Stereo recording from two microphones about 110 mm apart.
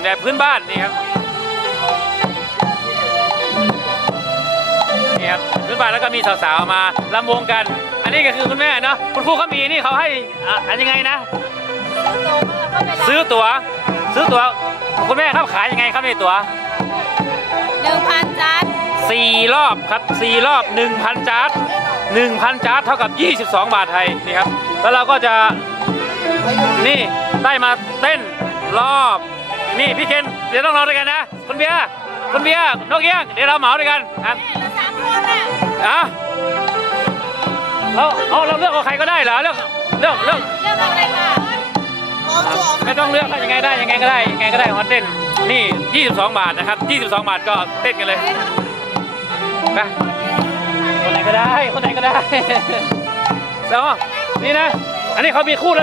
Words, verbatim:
แบบพื้นบ้านนี่ครับนี่ครับพื้นบ้านแล้วก็มีสาวๆมาลำวงกันอันนี้ก็คือคุณแม่เนาะคุณครูเขามีนี่เขาให้อันยังไงนะซื้อตั๋วซื้อตั๋วคุณแม่ครับขายยังไงครับในตั๋วหนึ่งพันจานสี่รอบครับสี่รอบหนึ่งพันจานหนึ่งพันจานเท่ากับยี่สิบสองบาทไทยนี่ครับแล้วเราก็จะนี่ได้มาเต้นรอบนี่พี่เคนเดี๋ยวต้องเราด้วยกันนะคุณเบียร์คุณเบียร์นกเอี้ยงเดี๋ยวเราเหมาด้วยกันครับสามคนอ่ะอ่ะเราเอาเราเลือกเอาใครก็ได้เหรอเลือกเลือกเลือกเลือกอะไรค่ะไม่ต้องเลือกยังไงได้ยังไงก็ได้ยังไงก็ได้มาเต้นนี่ยี่สิบสองบาทนะครับยี่สิบสองบาทก็เต้นกันเลยนะคนไหนก็ได้คนไหนก็ได้แล้วนี่นะอันนี้เขามีคู่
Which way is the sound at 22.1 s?
5° right (ahead or behind).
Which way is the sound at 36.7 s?
40° right (ahead or behind).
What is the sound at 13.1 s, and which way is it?
Speech, 5° left (ahead or behind).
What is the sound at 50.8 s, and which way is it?
Speech, 10° left (ahead or behind).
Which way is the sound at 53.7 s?
5° right (ahead or behind).